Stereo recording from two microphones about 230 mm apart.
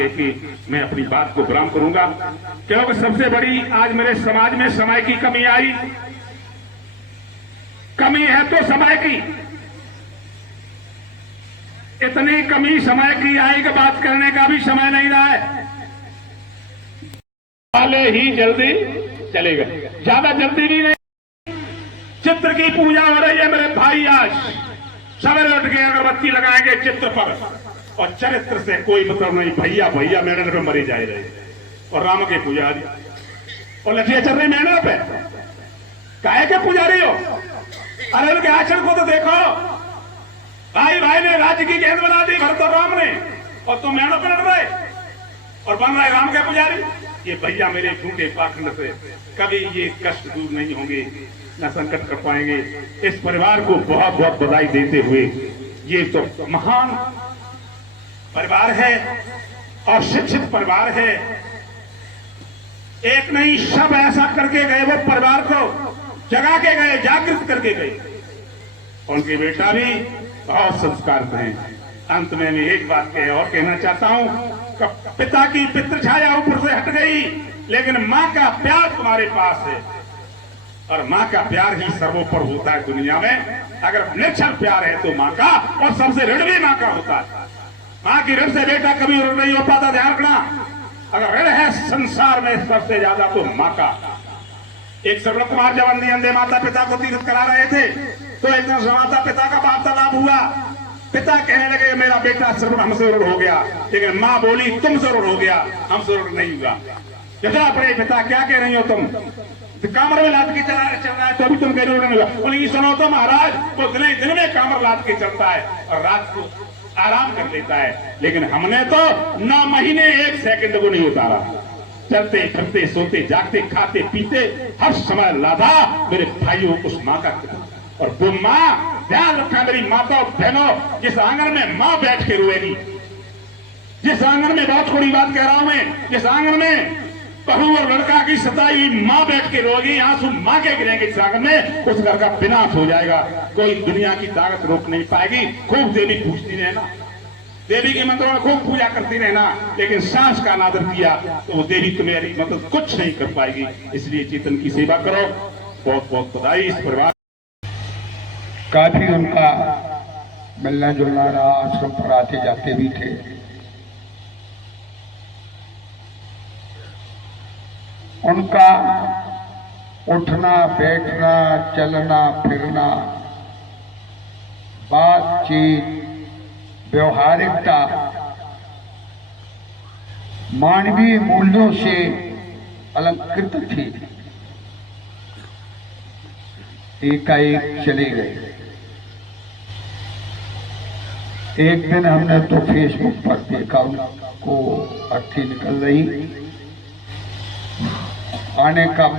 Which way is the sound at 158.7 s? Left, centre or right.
Right.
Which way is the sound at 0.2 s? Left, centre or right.
Right.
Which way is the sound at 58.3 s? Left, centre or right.
Right.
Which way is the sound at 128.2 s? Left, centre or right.
Right.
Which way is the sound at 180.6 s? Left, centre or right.
Right.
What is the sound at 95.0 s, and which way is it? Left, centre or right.
A man's voice, right.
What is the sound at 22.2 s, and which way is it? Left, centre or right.
A man's voice, right.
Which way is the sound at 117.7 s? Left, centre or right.
Right.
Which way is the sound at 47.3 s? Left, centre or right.
Right.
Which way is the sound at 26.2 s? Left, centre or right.
Right.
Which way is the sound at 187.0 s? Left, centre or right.
Right.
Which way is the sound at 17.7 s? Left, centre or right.
Right.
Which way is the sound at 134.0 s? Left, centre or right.
Right.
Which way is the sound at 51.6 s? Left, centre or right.
Right.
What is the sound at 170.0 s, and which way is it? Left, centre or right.
A man's voice, right.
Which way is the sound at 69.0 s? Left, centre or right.
Right.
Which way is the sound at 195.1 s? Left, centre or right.
Right.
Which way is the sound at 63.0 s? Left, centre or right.
Right.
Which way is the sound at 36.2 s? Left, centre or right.
Right.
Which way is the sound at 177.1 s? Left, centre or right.
Right.